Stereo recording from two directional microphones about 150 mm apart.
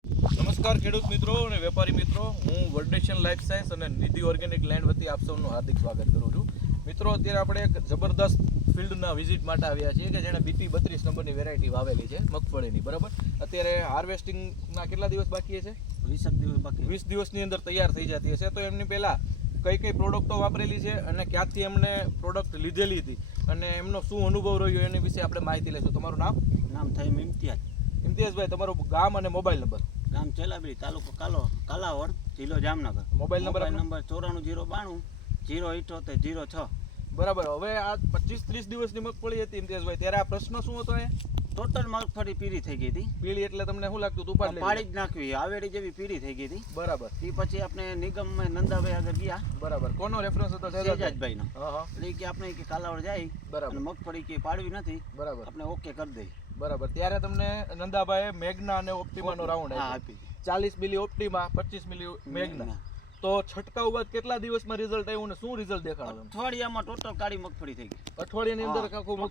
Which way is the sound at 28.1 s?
20° left (ahead or behind).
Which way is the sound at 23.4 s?
20° left (ahead or behind).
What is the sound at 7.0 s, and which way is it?
Speech, 20° left (ahead or behind).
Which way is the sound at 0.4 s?
15° left (ahead or behind).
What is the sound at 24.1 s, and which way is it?
Speech, 20° left (ahead or behind).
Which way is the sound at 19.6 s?
20° left (ahead or behind).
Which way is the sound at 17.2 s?
25° left (ahead or behind).